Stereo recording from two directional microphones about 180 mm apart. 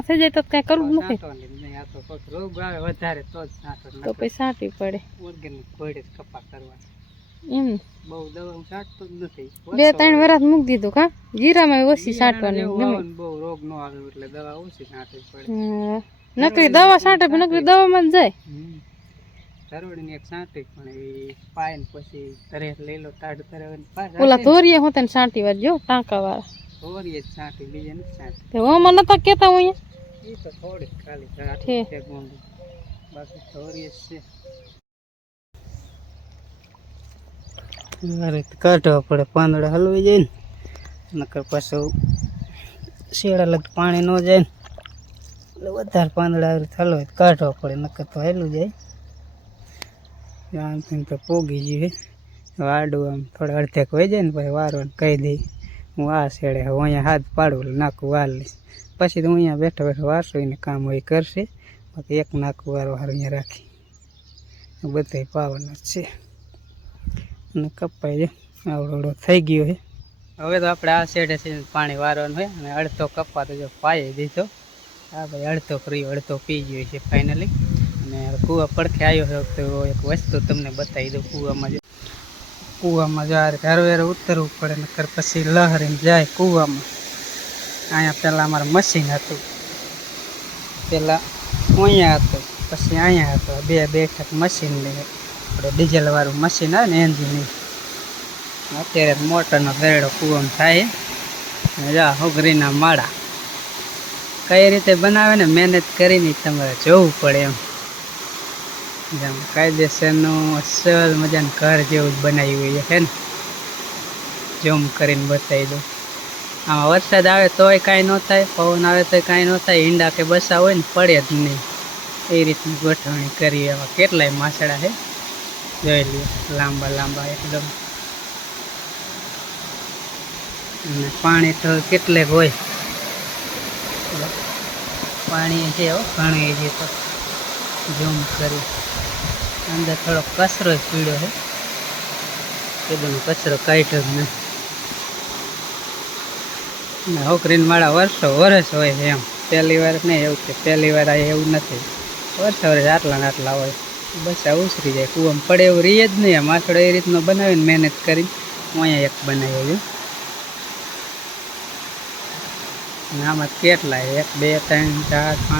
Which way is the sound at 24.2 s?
20° left (ahead or behind).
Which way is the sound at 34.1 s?
10° right (ahead or behind).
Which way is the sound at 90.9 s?
5° right (ahead or behind).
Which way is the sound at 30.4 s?
60° left (ahead or behind).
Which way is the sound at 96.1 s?
10° right (ahead or behind).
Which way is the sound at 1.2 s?
15° right (ahead or behind).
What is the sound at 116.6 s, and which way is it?
Speech, 10° right (ahead or behind).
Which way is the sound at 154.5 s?
Centre (ahead or behind).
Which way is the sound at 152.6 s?
Centre (ahead or behind).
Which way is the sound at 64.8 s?
15° right (ahead or behind).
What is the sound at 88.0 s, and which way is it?
Speech, 5° right (ahead or behind).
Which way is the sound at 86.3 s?
10° right (ahead or behind).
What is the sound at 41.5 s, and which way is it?
Speech, 10° right (ahead or behind).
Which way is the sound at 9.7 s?
15° left (ahead or behind).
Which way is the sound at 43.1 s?
15° right (ahead or behind).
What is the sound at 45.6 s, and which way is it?
Speech, 15° right (ahead or behind).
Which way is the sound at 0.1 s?
10° left (ahead or behind).